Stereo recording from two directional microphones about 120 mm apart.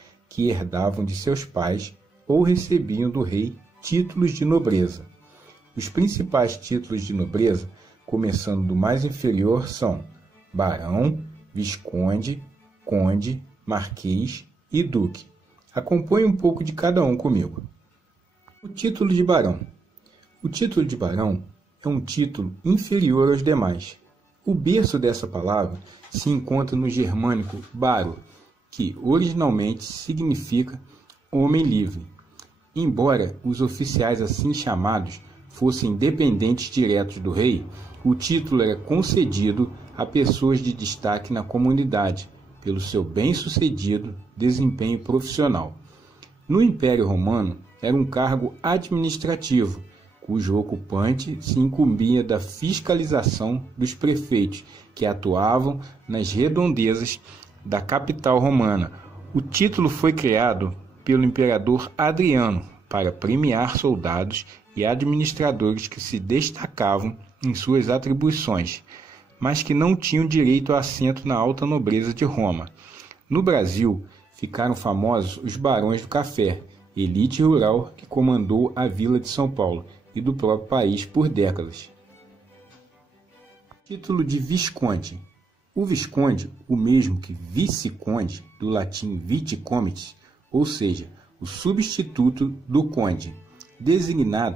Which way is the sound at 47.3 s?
35° right (ahead or behind).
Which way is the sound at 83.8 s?
35° right (ahead or behind).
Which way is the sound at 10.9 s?
20° right (ahead or behind).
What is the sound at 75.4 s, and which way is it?
Speech, 40° right (ahead or behind).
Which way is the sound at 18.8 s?
35° right (ahead or behind).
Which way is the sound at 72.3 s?
15° right (ahead or behind).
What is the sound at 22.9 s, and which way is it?
Speech, 35° right (ahead or behind).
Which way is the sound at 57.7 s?
30° right (ahead or behind).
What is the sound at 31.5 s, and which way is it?
Speech, 35° right (ahead or behind).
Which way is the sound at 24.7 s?
35° right (ahead or behind).